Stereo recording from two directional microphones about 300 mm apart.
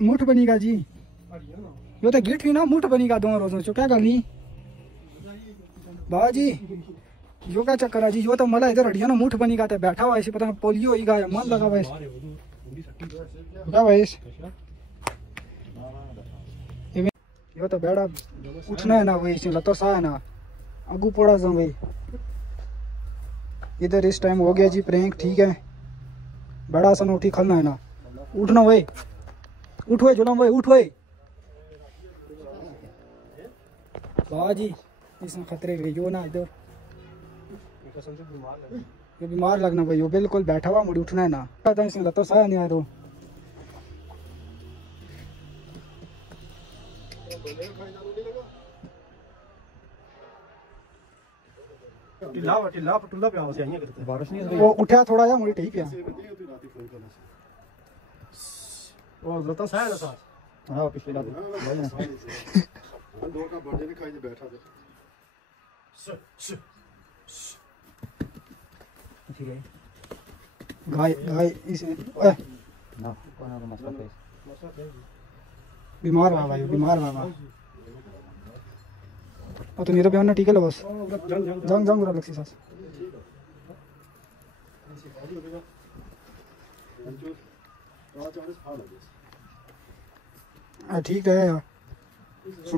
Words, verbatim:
मुठ बनेगा जी, यो तो गिट ना मुठ बनेगा दो रोजों चो क्या करनी बाबा जी, यो क्या चक्कर है जी, यो तो मला इधर हटिया ना मुठ बनेगा था बैठा हुआ ऐसे, पता पोलियो ही गया मन लगा हुआ क्या भाई, यो तो बैठा उठना है ना भाई, लतो सा है ना अगू पड़ा जा भाई। इधर इस टाइम हो गया जी प्रैंक, ठीक है बड़ा सन उठी खलना है ना, उठना भाई उठ भाई जुलम भाई उठ भाई बाबा जी, इसमें खतरे गई जो ना इधर ये बीमार लगना भाई, वो बिल्कुल बैठा हुआ मुड़ी उठना है ना, इसमें लतो सा नहीं आ रहा टिल्ला टिल्ला पटुल्ला पे आवाज आई है, बारिश नहीं वो उठा थोड़ा या मुड़ी ठीक है वो लता सा है ना सा हां पिछले रात दो का बर्थडे ने खाई बैठा थे ठीक है गाय गाय इसे ए ना कोना का मसला है, बीमार हुआ भाई बीमार हुआ और तो मेरा बयान ना ठीक है लो बस जंग जंग रहा लक्ष्य सास ठीक है यार।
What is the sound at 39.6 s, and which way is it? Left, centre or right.
Speech, centre.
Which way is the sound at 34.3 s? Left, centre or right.
Right.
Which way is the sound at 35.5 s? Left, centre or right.
Centre.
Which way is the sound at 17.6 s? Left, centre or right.
Centre.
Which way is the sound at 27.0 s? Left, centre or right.
Centre.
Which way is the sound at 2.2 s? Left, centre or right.
Centre.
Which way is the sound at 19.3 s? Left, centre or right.
Centre.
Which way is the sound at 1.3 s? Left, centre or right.
Centre.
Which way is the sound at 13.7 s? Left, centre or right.
Centre.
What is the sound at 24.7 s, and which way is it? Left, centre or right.
Speech, centre.